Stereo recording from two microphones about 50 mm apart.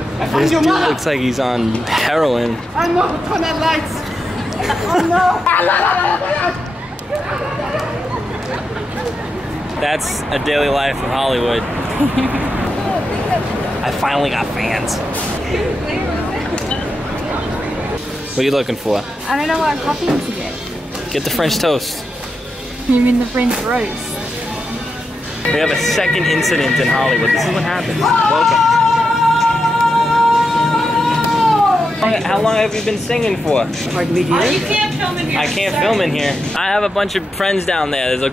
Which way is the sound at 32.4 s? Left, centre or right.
Centre.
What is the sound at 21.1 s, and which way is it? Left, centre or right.
Speech, centre.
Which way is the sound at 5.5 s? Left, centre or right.
Left.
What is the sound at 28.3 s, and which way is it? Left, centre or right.
Music, centre.